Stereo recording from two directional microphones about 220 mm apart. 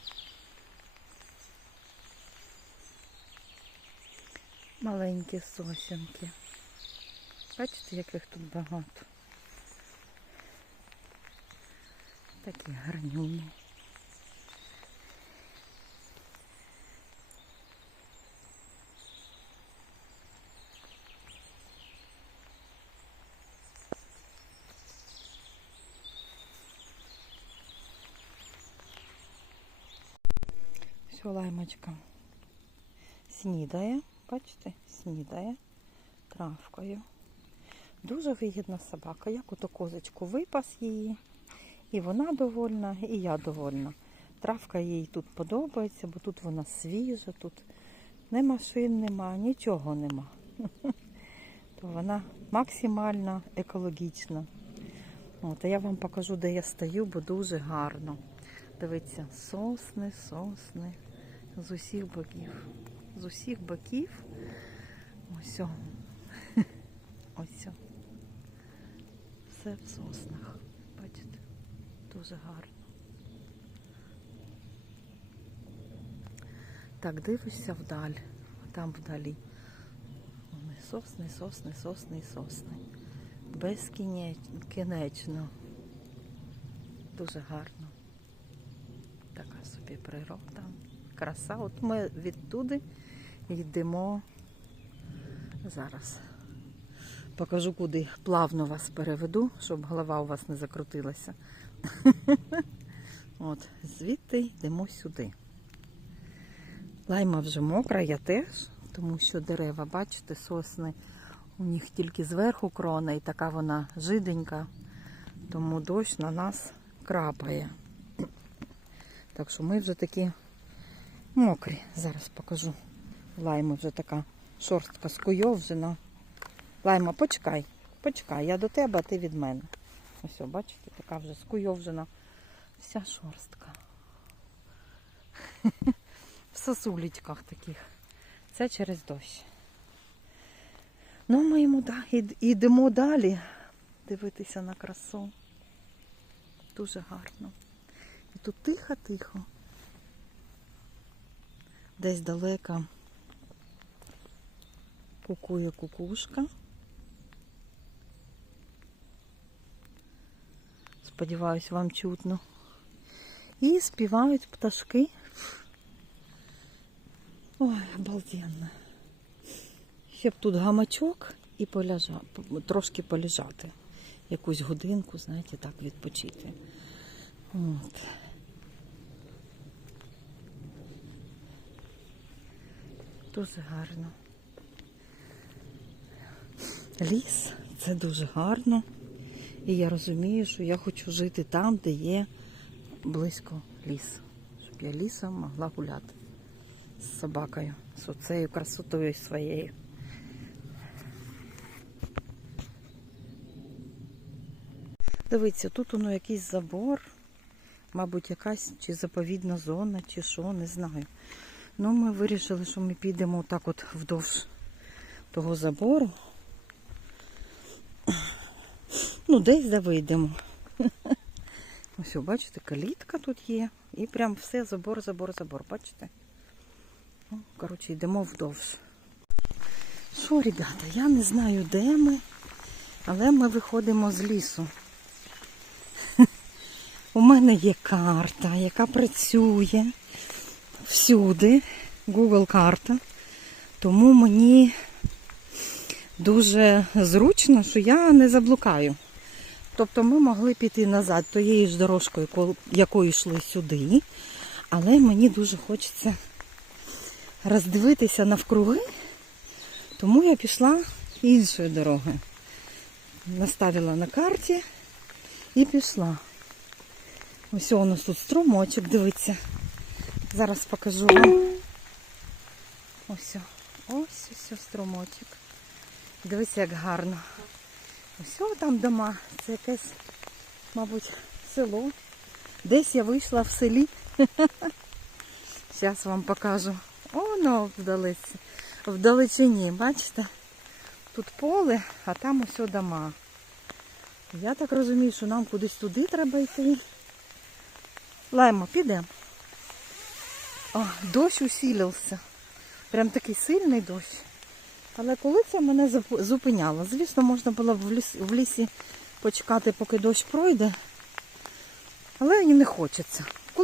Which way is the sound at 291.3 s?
10° right (ahead or behind).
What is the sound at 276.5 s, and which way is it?
Speech, 5° right (ahead or behind).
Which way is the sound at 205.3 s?
Centre (ahead or behind).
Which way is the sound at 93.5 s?
15° right (ahead or behind).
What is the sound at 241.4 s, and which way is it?
Speech, 35° right (ahead or behind).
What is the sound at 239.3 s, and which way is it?
Speech, 40° right (ahead or behind).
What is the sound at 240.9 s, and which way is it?
Speech, 20° right (ahead or behind).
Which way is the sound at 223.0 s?
Centre (ahead or behind).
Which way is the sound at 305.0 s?
20° right (ahead or behind).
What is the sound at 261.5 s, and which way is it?
Speech, 35° right (ahead or behind).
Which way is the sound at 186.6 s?
15° right (ahead or behind).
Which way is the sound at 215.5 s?
25° right (ahead or behind).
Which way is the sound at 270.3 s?
15° right (ahead or behind).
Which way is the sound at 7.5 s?
5° right (ahead or behind).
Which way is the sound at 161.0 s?
5° right (ahead or behind).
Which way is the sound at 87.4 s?
10° right (ahead or behind).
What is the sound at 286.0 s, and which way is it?
Speech, 10° right (ahead or behind).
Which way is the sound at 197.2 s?
15° right (ahead or behind).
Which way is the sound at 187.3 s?
25° right (ahead or behind).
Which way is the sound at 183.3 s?
10° right (ahead or behind).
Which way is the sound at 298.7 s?
15° right (ahead or behind).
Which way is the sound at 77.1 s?
10° right (ahead or behind).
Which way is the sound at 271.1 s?
5° right (ahead or behind).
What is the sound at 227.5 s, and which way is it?
Speech, 5° right (ahead or behind).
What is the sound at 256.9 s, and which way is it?
Speech, 15° right (ahead or behind).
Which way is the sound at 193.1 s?
15° right (ahead or behind).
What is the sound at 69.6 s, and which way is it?
Speech, centre (ahead or behind).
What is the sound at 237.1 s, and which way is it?
Speech, 25° right (ahead or behind).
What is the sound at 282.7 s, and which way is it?
Speech, 20° right (ahead or behind).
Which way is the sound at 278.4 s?
5° right (ahead or behind).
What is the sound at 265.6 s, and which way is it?
Speech, 15° right (ahead or behind).